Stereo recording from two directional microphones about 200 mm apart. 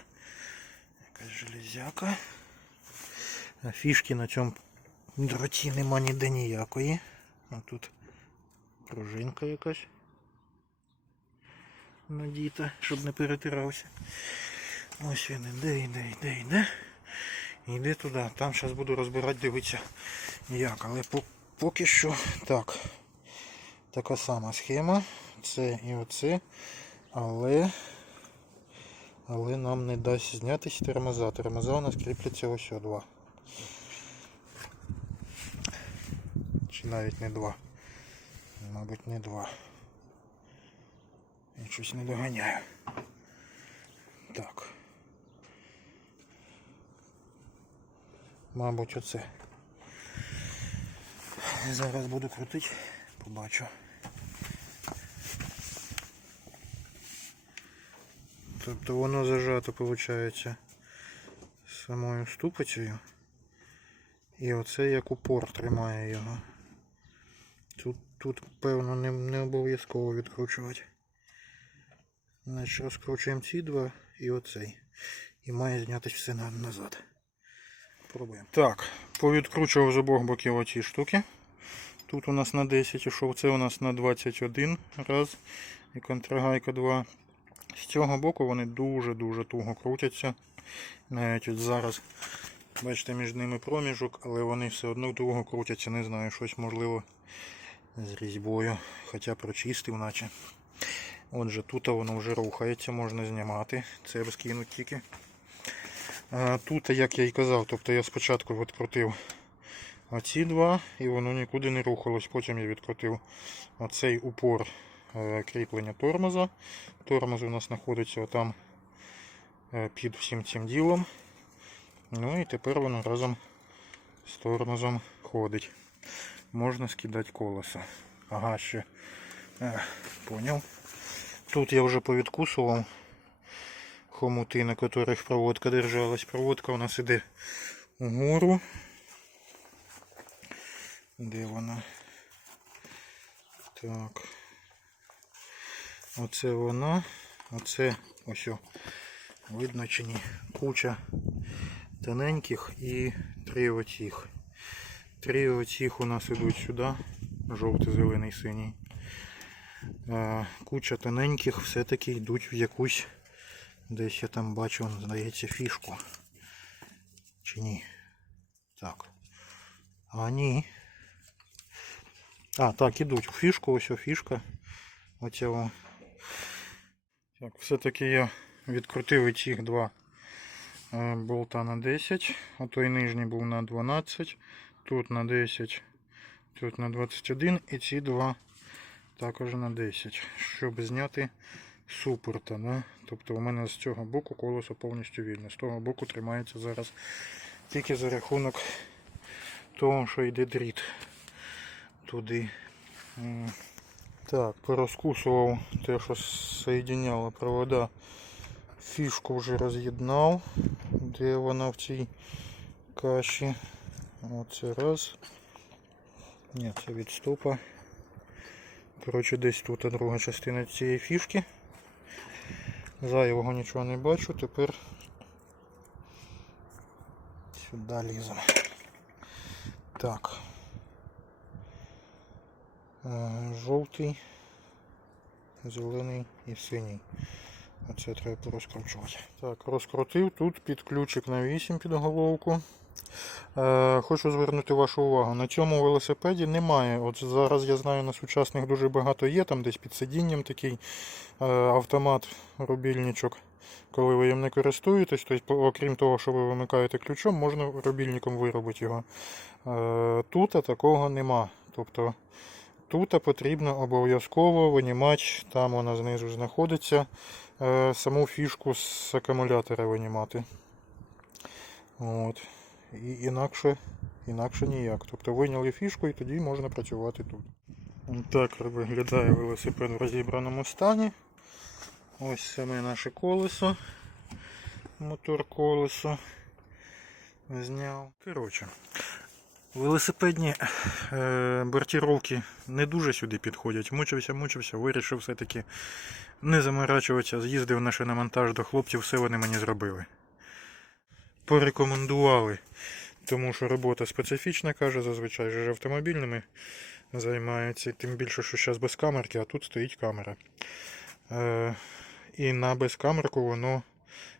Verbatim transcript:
Якась железяка. А фішки на цьому дроті нема ніде ніякої. А тут пружинка якась надіта, щоб не перетирався. Ось він іде, іде, іде, іде. Іде туди. Там зараз буду розбирати, дивитися як. Але поки що так. Така сама схема. Це і оце. Але... Але нам не дасть знятися тормоза. Тормоза у нас кріпляться ось два. Чи навіть не два. Мабуть, не два. Я щось не доганяю. Так. Мабуть, оце. Зараз буду крутити, побачу. Тобто воно зажато, виходить, самою ступицею. І оце як упор тримає його. Тут, тут певно, не, не обов'язково відкручувати. Значить, розкручуємо ці два і оцей. І має знятися все назад. Пробуємо. Так, повідкручував з обох боків оці штуки. Тут у нас на десять ішов, це у нас на двадцять один раз. І контрагайка два. З цього боку вони дуже-дуже туго крутяться. Навіть от зараз, бачите, між ними проміжок, але вони все одно туго крутяться. Не знаю, щось можливо з різьбою. Хоча прочистив наче. Отже, тут воно вже рухається, можна знімати. Це розкинуть тільки. А тут, як я і казав, тобто я спочатку відкрутив оці два, і воно нікуди не рухалось. Потім я відкрутив оцей упор кріплення тормоза. Тормоз у нас знаходиться там під всім цим ділом. Ну і тепер воно разом з тормозом ходить. Можна скидати колесо. Ага, ще е, поняв. Тут я вже повідкусував хомути, на яких проводка держалась. Проводка у нас іде вгору. Де вона? Так. Оце вона. Оце ось. Видно чи ні? Куча тоненьких і три оцих. Три оцих у нас ідуть сюди. Жовтий, зелений, синій. Куча тоненьких все-таки йдуть в якусь, десь я там бачу, здається, фішку. Чи ні? Так. А ні. А, так, ідуть. Фішку, ось фішка. Оцього. Так, все-таки я відкрутив ці два болта на десять. А той нижній був на дванадцять. Тут на десять. Тут на двадцять один. І ці два також на десять. Щоб зняти супорта. Да? Тобто у мене з цього боку колесо повністю вільне. З того боку тримається зараз тільки за рахунок того, що йде дріт туди. Так, порозкусував те, що соєдиняло провода. Фішку вже роз'єднав. Де вона в цій каші? Оце раз. Ні, це від стопа. Коротше, десь тут друга частина цієї фішки. Зайвого нічого не бачу. Тепер сюди ліземо. Так. Жовтий, зелений і синій. Оце треба порозкручувати. Так, розкрутив. Тут під ключик на вісім під головку. Е, хочу звернути вашу увагу. На цьому велосипеді немає. От зараз я знаю, на сучасних дуже багато є. Там десь під сидінням такий е, автомат, рубільничок. Коли ви їм не користуєтесь, тобто, окрім того, що ви вимикаєте ключом, можна рубільником виробити його. Е, тут такого нема. Тобто тут потрібно обов'язково винімати, там вона знизу знаходиться, е, саму фішку з акумулятора винімати. От. І інакше, інакше ніяк. Тобто виняли фішку і тоді можна працювати тут. Так виглядає велосипед в розібраному стані. Ось саме наше колесо. Мотор колесо. Зняв. Коротше. Велосипедні е, бортировки не дуже сюди підходять. Мучився, мучився, вирішив все-таки не заморачуватися. З'їздив на шиномонтаж до хлопців, все вони мені зробили. Порекомендували, тому що робота специфічна, каже, зазвичай ж автомобільними займається. Тим більше, що зараз без камерки, а тут стоїть камера. Е, і на безкамерку воно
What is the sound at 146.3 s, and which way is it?
Speech, centre (ahead or behind).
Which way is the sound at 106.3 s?
5° right (ahead or behind).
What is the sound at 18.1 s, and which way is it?
Speech, 10° right (ahead or behind).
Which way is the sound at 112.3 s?
5° left (ahead or behind).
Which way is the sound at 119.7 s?
Centre (ahead or behind).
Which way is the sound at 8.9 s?
5° left (ahead or behind).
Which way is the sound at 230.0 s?
10° right (ahead or behind).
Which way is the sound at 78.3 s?
5° right (ahead or behind).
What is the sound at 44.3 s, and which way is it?
Speech, 10° right (ahead or behind).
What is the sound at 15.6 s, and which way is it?
Speech, 15° right (ahead or behind).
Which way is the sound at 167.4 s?
10° left (ahead or behind).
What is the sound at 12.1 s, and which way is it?
Speech, 10° right (ahead or behind).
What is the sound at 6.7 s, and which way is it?
Speech, centre (ahead or behind).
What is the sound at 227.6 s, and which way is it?
Speech, 15° right (ahead or behind).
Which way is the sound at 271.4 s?
5° right (ahead or behind).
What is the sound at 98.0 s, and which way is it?
Speech, 5° right (ahead or behind).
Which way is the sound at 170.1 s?
5° left (ahead or behind).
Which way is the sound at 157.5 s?
Centre (ahead or behind).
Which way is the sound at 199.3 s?
5° right (ahead or behind).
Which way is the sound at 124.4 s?
Centre (ahead or behind).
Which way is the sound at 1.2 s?
Centre (ahead or behind).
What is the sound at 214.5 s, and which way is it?
Speech, centre (ahead or behind).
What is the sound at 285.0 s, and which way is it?
Speech, 10° right (ahead or behind).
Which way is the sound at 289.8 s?
10° right (ahead or behind).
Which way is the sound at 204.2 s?
15° right (ahead or behind).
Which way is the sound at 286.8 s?
10° right (ahead or behind).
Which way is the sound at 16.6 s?
10° right (ahead or behind).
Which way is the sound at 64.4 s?
15° right (ahead or behind).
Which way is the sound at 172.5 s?
10° left (ahead or behind).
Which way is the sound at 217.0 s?
10° right (ahead or behind).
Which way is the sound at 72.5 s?
15° right (ahead or behind).